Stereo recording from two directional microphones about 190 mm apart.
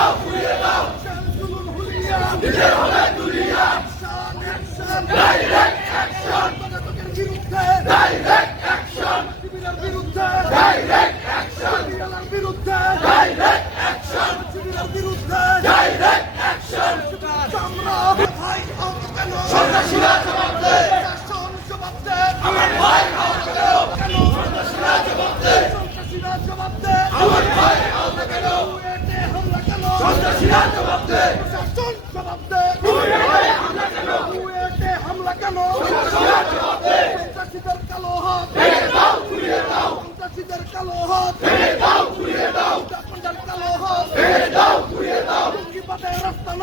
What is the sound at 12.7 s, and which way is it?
Battle cry, 15° left (ahead or behind).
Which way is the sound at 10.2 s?
10° left (ahead or behind).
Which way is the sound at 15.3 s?
15° left (ahead or behind).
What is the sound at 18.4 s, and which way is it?
Battle cry, 15° left (ahead or behind).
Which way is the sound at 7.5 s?
Centre (ahead or behind).